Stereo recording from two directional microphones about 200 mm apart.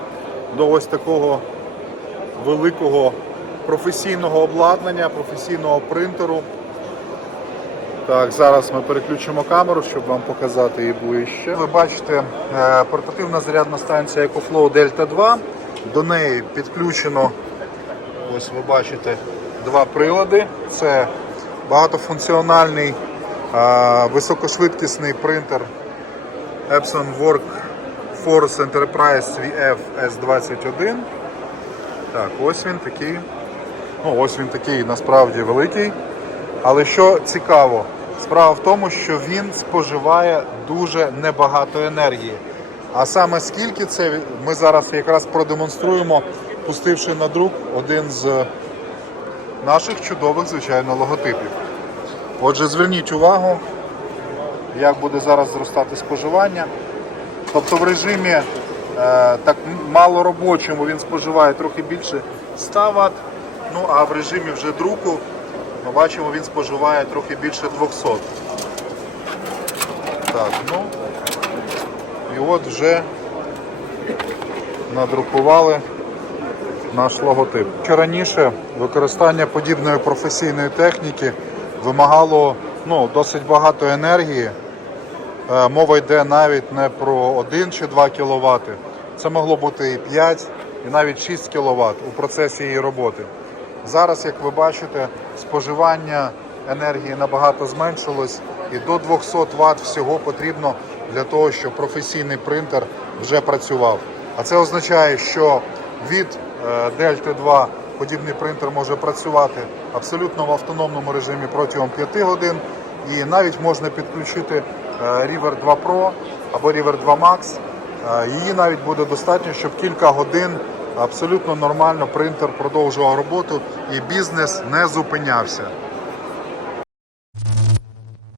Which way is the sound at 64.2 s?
5° right (ahead or behind).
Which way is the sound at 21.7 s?
20° right (ahead or behind).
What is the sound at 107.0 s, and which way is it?
Speech, 10° right (ahead or behind).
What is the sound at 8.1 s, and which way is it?
A man's voice, 5° left (ahead or behind).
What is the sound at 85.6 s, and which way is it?
Speech, 15° right (ahead or behind).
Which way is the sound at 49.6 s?
5° right (ahead or behind).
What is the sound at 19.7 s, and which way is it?
Speech, 5° right (ahead or behind).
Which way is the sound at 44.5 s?
10° right (ahead or behind).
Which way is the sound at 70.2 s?
Centre (ahead or behind).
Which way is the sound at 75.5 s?
10° right (ahead or behind).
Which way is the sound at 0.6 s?
15° right (ahead or behind).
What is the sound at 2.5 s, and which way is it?
Speech, 15° right (ahead or behind).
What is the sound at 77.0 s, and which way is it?
A man's voice, 10° right (ahead or behind).